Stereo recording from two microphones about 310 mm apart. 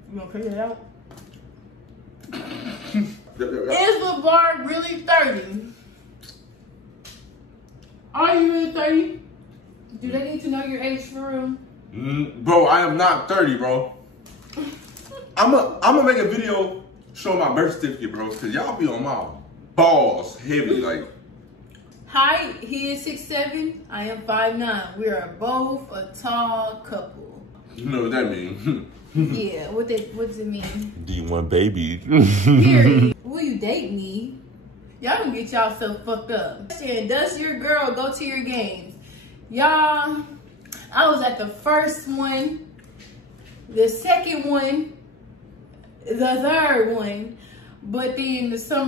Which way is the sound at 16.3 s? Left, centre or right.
Centre.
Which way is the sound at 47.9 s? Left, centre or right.
Centre.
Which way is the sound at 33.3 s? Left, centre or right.
Centre.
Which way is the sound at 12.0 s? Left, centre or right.
Centre.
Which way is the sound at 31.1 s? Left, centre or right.
Centre.